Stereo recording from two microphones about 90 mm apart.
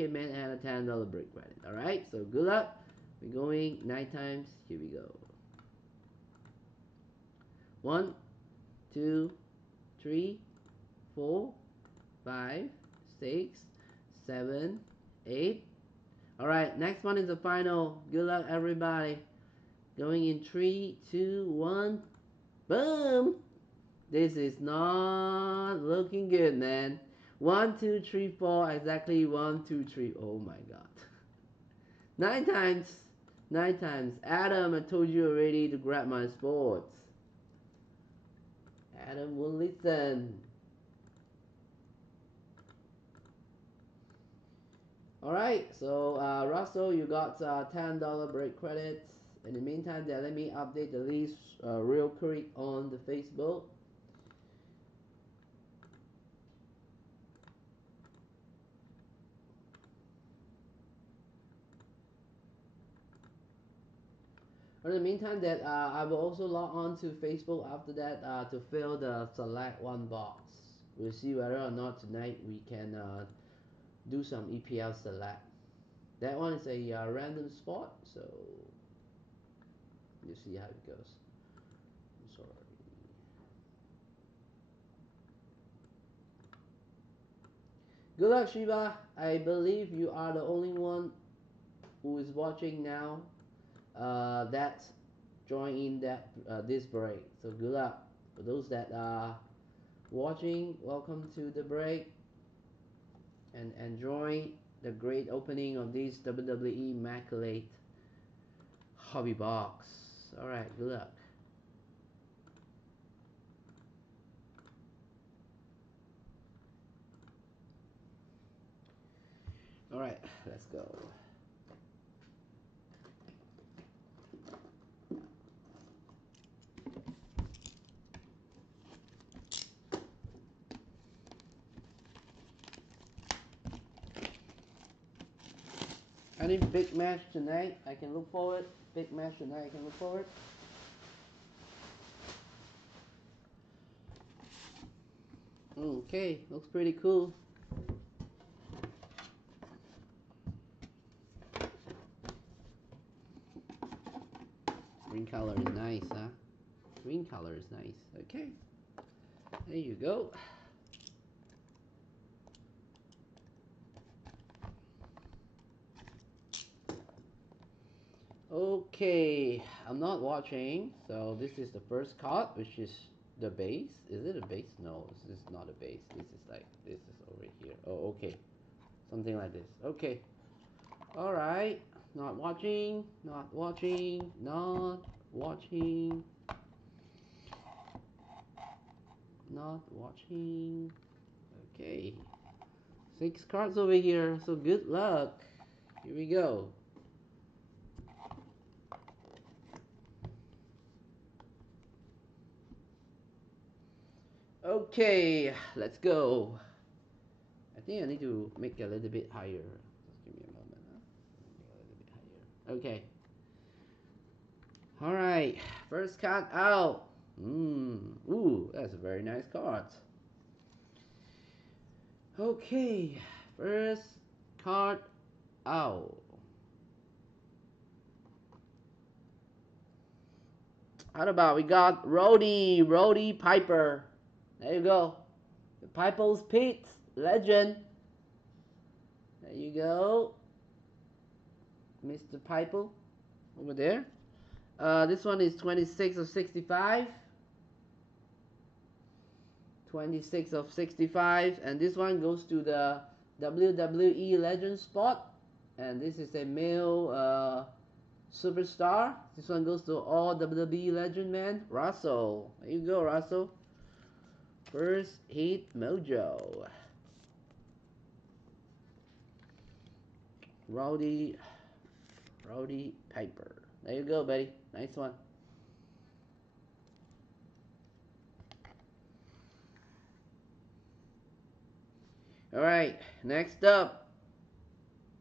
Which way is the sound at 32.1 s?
15° left (ahead or behind).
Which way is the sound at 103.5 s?
50° left (ahead or behind).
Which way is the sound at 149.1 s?
5° right (ahead or behind).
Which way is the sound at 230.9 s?
Centre (ahead or behind).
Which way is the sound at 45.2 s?
45° left (ahead or behind).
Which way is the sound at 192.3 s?
15° right (ahead or behind).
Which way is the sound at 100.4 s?
55° left (ahead or behind).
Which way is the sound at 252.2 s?
20° left (ahead or behind).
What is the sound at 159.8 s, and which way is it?
Speech, 10° left (ahead or behind).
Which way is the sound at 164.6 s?
10° right (ahead or behind).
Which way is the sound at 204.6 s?
10° left (ahead or behind).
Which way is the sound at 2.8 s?
15° left (ahead or behind).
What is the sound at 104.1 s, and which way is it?
Speech, 30° left (ahead or behind).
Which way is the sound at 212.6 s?
10° left (ahead or behind).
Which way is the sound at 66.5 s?
45° left (ahead or behind).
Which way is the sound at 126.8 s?
5° right (ahead or behind).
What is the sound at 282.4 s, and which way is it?
Speech, 5° left (ahead or behind).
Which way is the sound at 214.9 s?
Centre (ahead or behind).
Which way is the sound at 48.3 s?
55° left (ahead or behind).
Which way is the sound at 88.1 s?
45° left (ahead or behind).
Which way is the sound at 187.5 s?
Centre (ahead or behind).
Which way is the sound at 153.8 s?
15° right (ahead or behind).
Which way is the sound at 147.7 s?
25° right (ahead or behind).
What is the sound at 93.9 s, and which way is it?
Speech, 50° left (ahead or behind).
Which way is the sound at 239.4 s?
20° left (ahead or behind).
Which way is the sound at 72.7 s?
45° left (ahead or behind).